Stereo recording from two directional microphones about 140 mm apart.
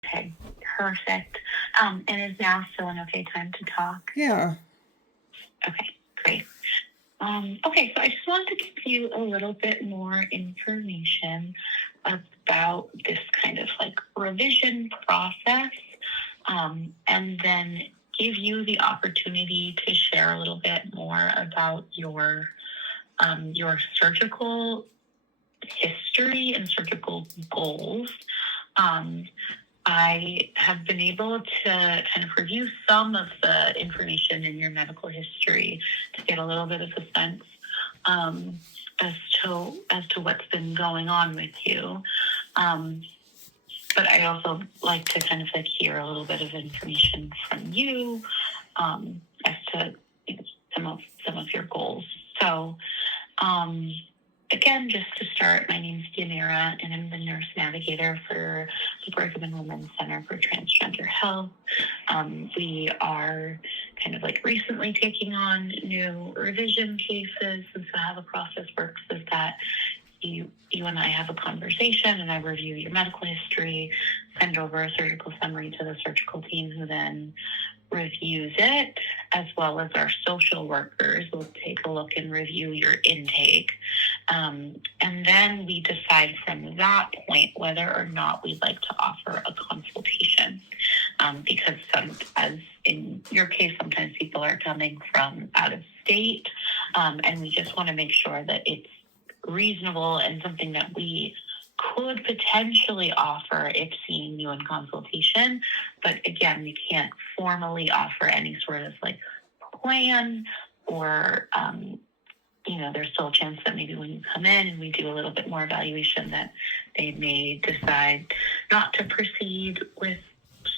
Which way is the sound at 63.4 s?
40° left (ahead or behind).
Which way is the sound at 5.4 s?
40° left (ahead or behind).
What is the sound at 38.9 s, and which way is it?
Speech, 40° left (ahead or behind).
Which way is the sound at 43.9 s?
45° left (ahead or behind).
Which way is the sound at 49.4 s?
40° left (ahead or behind).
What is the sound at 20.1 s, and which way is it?
Speech, 40° left (ahead or behind).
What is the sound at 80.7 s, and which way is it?
Speech, 45° left (ahead or behind).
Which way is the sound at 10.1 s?
40° left (ahead or behind).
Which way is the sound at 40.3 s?
40° left (ahead or behind).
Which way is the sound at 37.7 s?
40° left (ahead or behind).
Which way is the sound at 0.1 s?
10° left (ahead or behind).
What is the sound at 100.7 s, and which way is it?
Speech, 40° left (ahead or behind).